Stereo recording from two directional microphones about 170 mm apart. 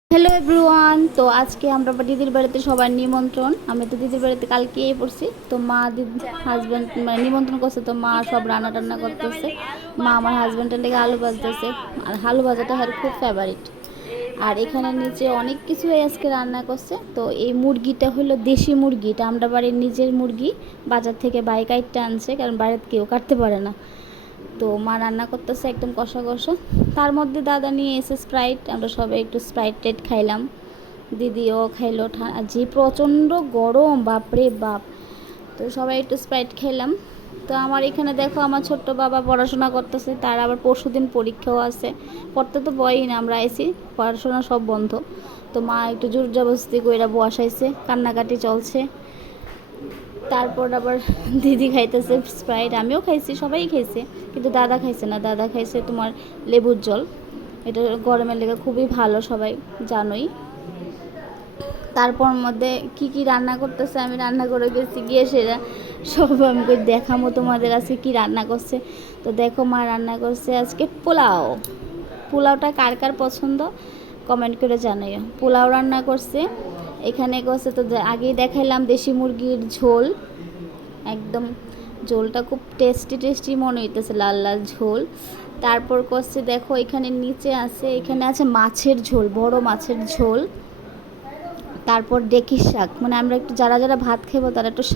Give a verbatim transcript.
Hello everyone, তো আজকে আমরা দিদির বাড়িতে সবার নিমন্ত্রণ। আমি তো দিদির বাড়িতে কালকে পড়ছি, তো মা দিদি হাজব্যান্ড মানে নিমন্ত্রণ করছে, তো মা সব রান্না টান্না করতেছে। মা আমার হাজব্যান্ডের লেগে আলু ভাজতেছে, আর আলু ভাজাটা হ্যাঁ খুব ফেভারিট। আর এখানে নিচে অনেক কিছু আজকে রান্না করছে। তো এই মুরগিটা হলো দেশি মুরগি, এটা আমরা বাড়ির নিজের মুরগি, বাজার থেকে বাই কাটতে আনছে, কারণ বাড়িতে কেউ কাটতে পারে না। তো মা রান্না করতেছে একদম কষা কষা। তার মধ্যে দাদা নিয়ে এসে স্প্রাইট, আমরা সবাই একটু স্প্রাইট টেট খাইলাম, দিদিও খাইলো। যে প্রচণ্ড গরম, বাপরে বাপ, তো সবাই একটু স্প্রাইট খেলাম। তো আমার এখানে দেখো আমার ছোট্ট বাবা পড়াশোনা করতেছে, তার আবার পরশু দিন পরীক্ষাও আছে। পড়তে তো বয়ই না, আমরা আইসি, পড়াশোনা সব বন্ধ। তো মা একটু জোর জবরদস্তি কইরা বসাইছে, কান্নাকাটি চলছে। তারপর আবার দিদি খাইতেছে স্প্রাইট, আমিও খাইছি, সবাই খাইছে, কিন্তু দাদা খাইছে না। দাদা খাইছে তোমার লেবুর জল, এটা গরমের লেগে খুবই ভালো, সবাই জানোই। তারপর মধ্যে কি কি রান্না করতেছে আমি রান্না করে গেছি গিয়ে, সেটা সব আমি দেখাবো তোমাদের আজকে কি রান্না করছে। তো দেখো মা রান্না করছে আজকে পোলাও। পোলাওটা কার কার পছন্দ কমেন্ট করে জানাইও। পোলাও রান্না করছে, এখানে করছে তো আগেই দেখাইলাম দেশি মুরগির ঝোল, একদম ঝোলটা খুব টেস্টি টেস্টি মনে হইতেছে, লাল লাল ঝোল। তারপর করছে দেখো এখানে নিচে আছে, এখানে আছে মাছের ঝোল, বড় মাছের ঝোল। তারপর ডেকির শাক, মানে আমরা একটু যারা যারা ভাত খাবো তারা একটু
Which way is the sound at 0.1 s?
55° right (ahead or behind).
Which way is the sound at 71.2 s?
30° right (ahead or behind).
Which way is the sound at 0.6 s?
40° right (ahead or behind).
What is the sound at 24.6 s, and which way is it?
A woman's voice, 35° right (ahead or behind).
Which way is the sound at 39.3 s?
40° right (ahead or behind).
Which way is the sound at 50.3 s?
30° right (ahead or behind).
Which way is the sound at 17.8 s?
40° right (ahead or behind).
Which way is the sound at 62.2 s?
35° right (ahead or behind).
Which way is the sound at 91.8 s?
35° right (ahead or behind).